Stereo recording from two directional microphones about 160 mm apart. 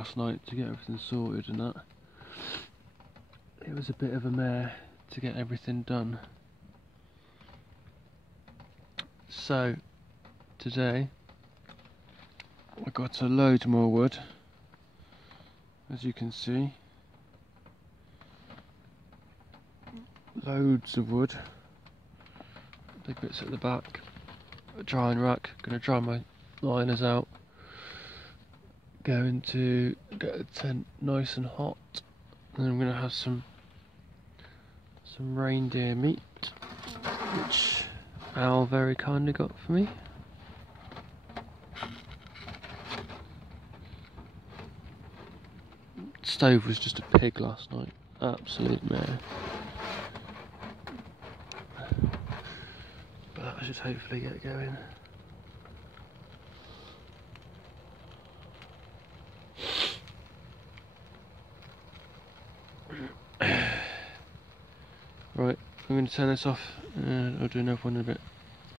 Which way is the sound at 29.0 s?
10° right (ahead or behind).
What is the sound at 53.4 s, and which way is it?
Speech, 10° right (ahead or behind).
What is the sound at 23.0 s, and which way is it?
Speech, 5° right (ahead or behind).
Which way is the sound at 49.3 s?
Centre (ahead or behind).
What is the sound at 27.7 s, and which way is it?
Wheeze, 10° right (ahead or behind).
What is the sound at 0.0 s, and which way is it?
Speech, 5° left (ahead or behind).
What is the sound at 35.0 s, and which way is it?
Speech, 10° right (ahead or behind).